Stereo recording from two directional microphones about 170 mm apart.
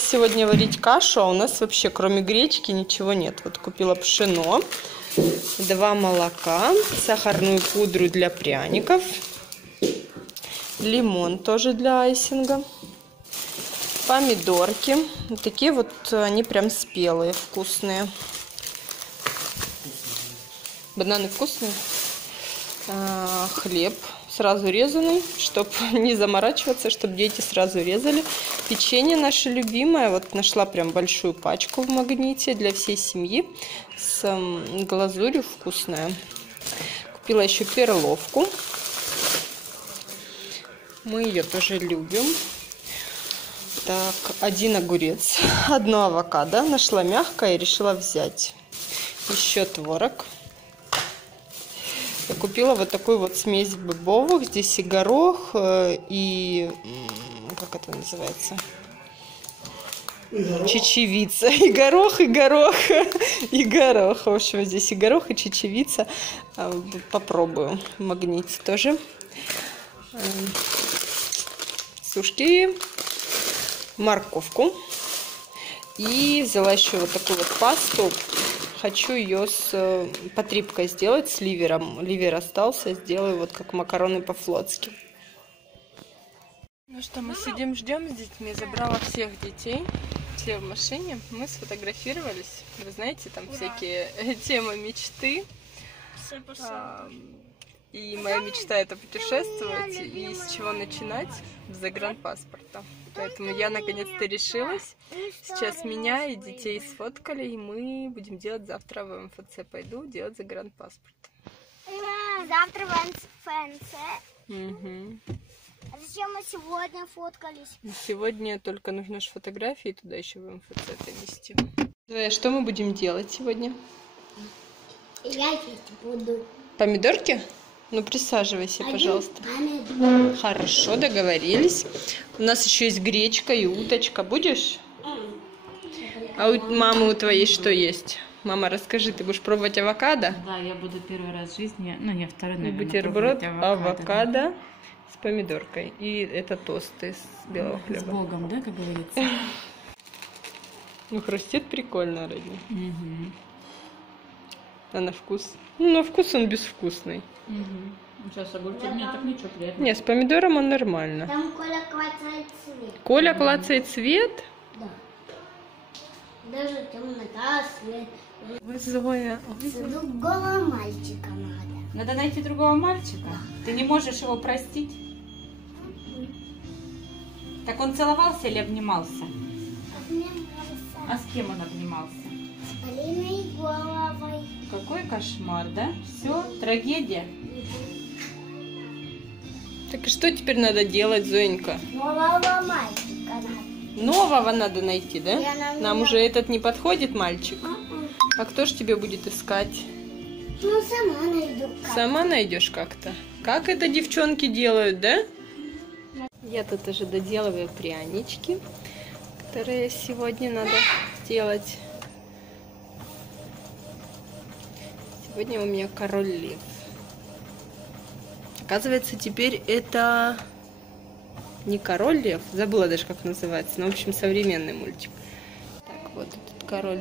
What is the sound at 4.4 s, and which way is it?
Speech, 10° right (ahead or behind).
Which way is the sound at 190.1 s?
10° left (ahead or behind).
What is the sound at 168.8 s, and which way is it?
A man's voice, 5° left (ahead or behind).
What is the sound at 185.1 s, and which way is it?
Speech, 55° left (ahead or behind).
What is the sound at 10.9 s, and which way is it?
Speech, 5° left (ahead or behind).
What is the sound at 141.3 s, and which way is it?
Speech, 75° left (ahead or behind).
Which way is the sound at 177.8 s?
65° left (ahead or behind).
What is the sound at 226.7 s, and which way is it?
Speech, centre (ahead or behind).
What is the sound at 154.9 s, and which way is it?
Speech, 15° left (ahead or behind).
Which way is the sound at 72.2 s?
10° left (ahead or behind).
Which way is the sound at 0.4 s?
5° left (ahead or behind).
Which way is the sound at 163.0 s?
5° left (ahead or behind).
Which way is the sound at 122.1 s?
10° left (ahead or behind).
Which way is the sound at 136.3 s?
15° left (ahead or behind).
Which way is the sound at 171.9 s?
60° left (ahead or behind).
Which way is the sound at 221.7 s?
5° right (ahead or behind).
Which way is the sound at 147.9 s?
90° left.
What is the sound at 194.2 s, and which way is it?
Speech, 5° left (ahead or behind).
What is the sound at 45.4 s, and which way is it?
A woman's voice, 10° left (ahead or behind).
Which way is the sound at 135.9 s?
15° left (ahead or behind).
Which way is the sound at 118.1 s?
35° left (ahead or behind).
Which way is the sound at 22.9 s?
5° right (ahead or behind).